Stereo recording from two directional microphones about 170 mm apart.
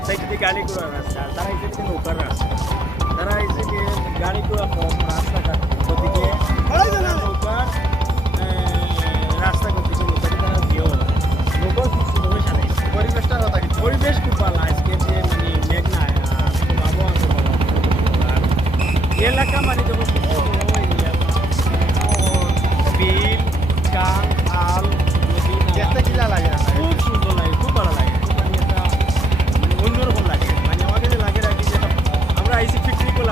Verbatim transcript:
Saya gali kurang rasa, tarai itu kan ukar rasa, tarai itu gali kurang kok rasa kan, ketika ukar rasa ketika ukar itu kan dia, ukar itu sudah sana. Poribesh tar hoता है, poribesh kupala, इसके लिए money मेघना है, तो बाबू answer बोला, ये लड़का money जो कुछ हो इंडिया में, और बिल, कांग, आल, जैसे किला लगा है, खूब सुंदर लगे, खूब बड़ा लगे, खूब बढ़िया सा, उन्नोर को लगे, माने वाले लगे रहा कि जब हमरा ऐसी पिकनिक को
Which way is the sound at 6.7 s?
20° left (ahead or behind).